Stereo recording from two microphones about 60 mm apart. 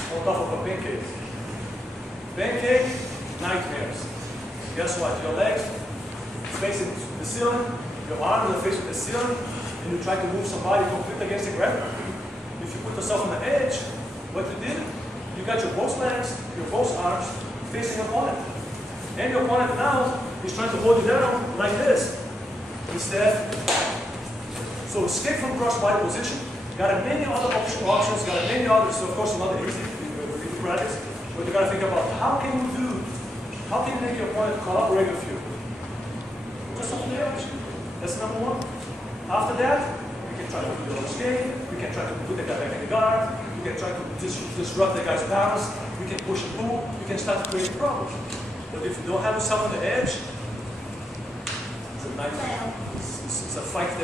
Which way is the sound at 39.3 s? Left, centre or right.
Centre.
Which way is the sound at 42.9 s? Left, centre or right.
Centre.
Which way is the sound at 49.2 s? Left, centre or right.
Centre.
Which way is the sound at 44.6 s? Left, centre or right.
Centre.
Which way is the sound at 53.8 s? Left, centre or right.
Centre.